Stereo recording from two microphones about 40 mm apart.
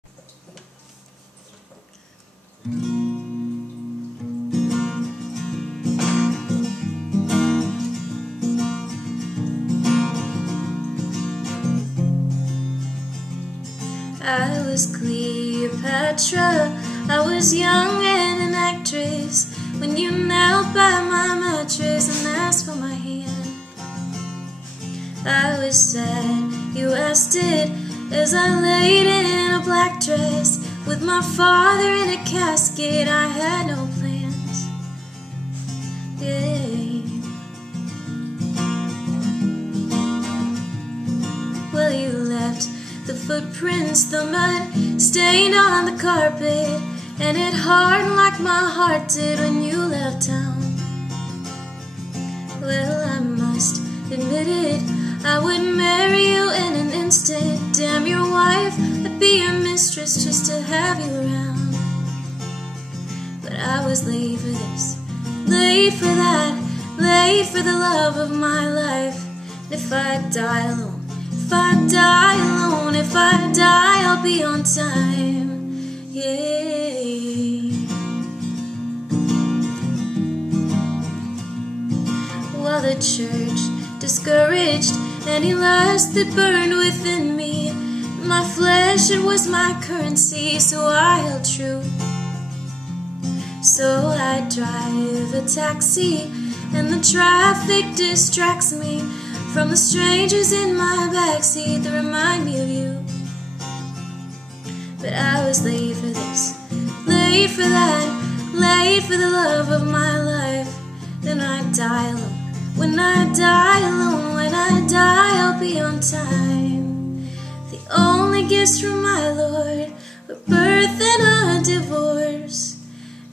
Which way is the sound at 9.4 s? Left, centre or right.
Centre.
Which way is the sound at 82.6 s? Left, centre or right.
Centre.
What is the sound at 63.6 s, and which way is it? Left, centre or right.
Music, centre.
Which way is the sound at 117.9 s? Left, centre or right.
Centre.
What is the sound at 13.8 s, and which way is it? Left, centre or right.
Music, centre.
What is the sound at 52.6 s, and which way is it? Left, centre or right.
Music, centre.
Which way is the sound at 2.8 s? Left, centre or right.
Centre.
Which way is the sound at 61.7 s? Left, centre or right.
Centre.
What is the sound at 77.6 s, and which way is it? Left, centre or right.
Music, centre.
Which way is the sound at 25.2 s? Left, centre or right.
Centre.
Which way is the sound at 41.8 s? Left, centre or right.
Centre.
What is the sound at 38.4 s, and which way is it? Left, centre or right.
Music, centre.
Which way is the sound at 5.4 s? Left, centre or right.
Centre.